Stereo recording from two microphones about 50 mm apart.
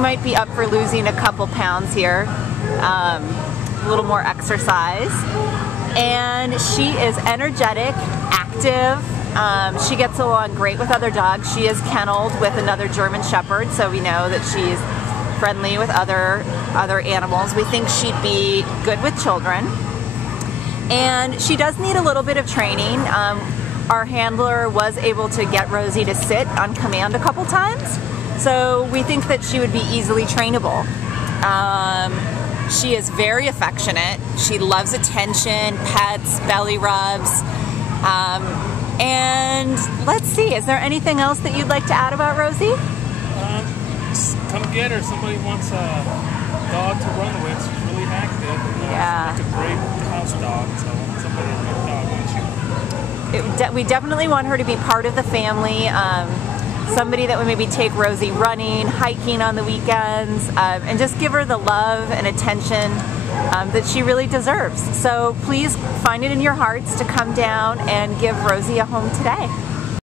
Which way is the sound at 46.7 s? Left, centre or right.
Centre.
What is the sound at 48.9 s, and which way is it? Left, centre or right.
Vehicle, right.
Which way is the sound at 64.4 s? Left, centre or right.
Centre.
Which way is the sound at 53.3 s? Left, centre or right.
Centre.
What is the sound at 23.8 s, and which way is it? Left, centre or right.
Speech, right.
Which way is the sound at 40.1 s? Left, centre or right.
Right.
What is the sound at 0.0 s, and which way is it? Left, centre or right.
Speech, right.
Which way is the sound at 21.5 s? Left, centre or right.
Right.